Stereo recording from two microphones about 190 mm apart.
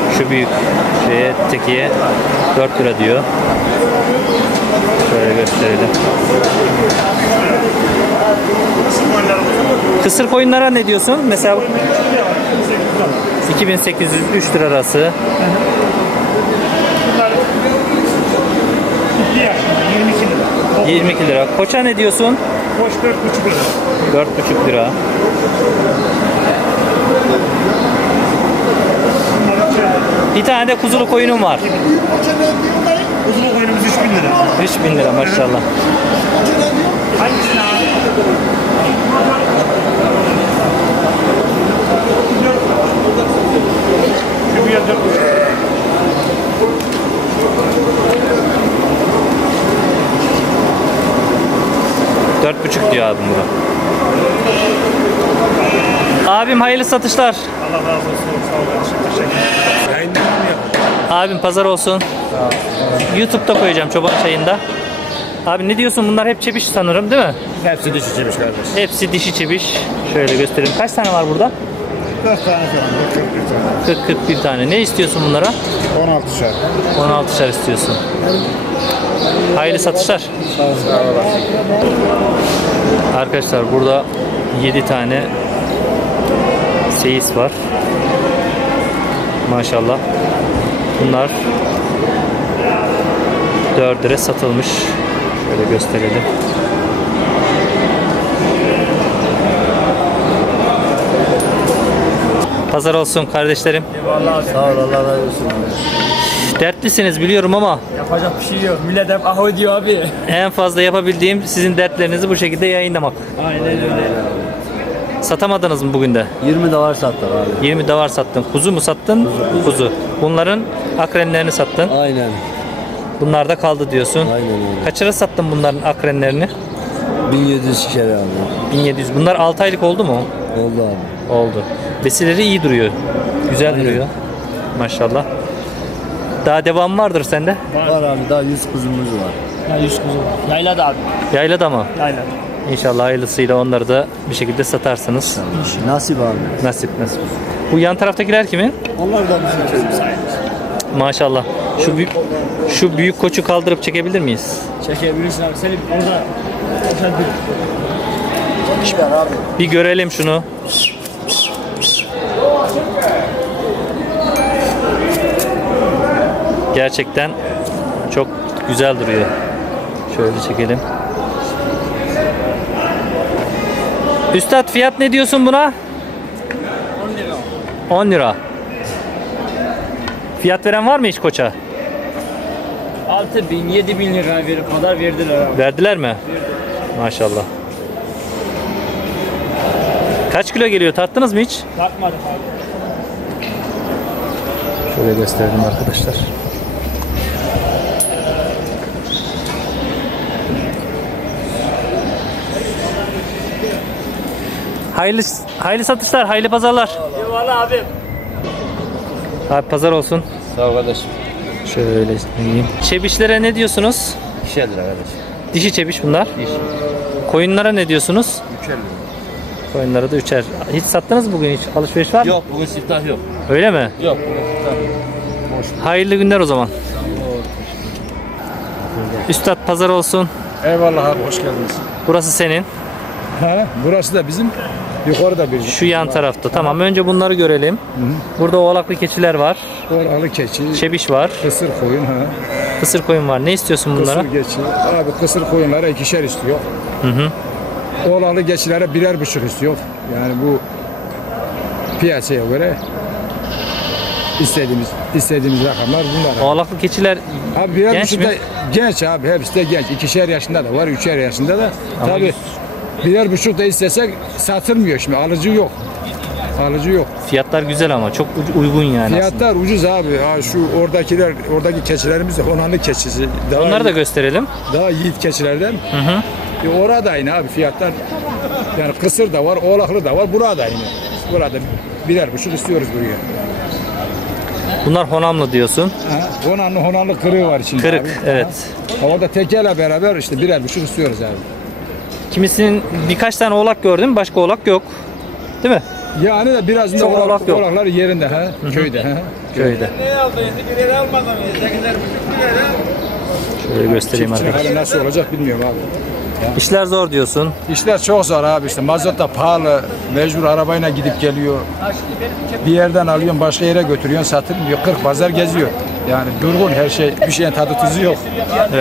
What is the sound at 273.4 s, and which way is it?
Speech, 50° left (ahead or behind).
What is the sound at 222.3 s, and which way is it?
A man's voice, 60° right (ahead or behind).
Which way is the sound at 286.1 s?
55° left (ahead or behind).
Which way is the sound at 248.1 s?
50° left (ahead or behind).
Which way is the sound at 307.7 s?
5° left (ahead or behind).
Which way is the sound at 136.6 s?
Centre (ahead or behind).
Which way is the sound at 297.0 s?
15° right (ahead or behind).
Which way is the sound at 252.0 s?
55° left (ahead or behind).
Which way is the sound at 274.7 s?
60° left (ahead or behind).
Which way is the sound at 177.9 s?
5° right (ahead or behind).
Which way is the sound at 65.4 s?
10° left (ahead or behind).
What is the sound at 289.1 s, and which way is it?
Speech, 50° left (ahead or behind).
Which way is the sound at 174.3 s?
Centre (ahead or behind).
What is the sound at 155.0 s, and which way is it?
Speech, 55° left (ahead or behind).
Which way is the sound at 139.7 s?
35° left (ahead or behind).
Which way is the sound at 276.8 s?
60° left (ahead or behind).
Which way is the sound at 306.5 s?
15° right (ahead or behind).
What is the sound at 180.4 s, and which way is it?
Speech, 10° left (ahead or behind).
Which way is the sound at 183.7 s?
60° left (ahead or behind).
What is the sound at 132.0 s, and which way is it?
A man's voice, centre (ahead or behind).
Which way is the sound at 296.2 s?
60° left (ahead or behind).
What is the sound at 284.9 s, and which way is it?
Speech, centre (ahead or behind).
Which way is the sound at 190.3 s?
5° left (ahead or behind).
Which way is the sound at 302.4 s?
50° left (ahead or behind).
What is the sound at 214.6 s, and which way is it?
A man's voice, 60° right (ahead or behind).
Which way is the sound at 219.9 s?
Centre (ahead or behind).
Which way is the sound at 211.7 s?
Centre (ahead or behind).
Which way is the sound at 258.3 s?
50° left (ahead or behind).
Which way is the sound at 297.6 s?
60° left (ahead or behind).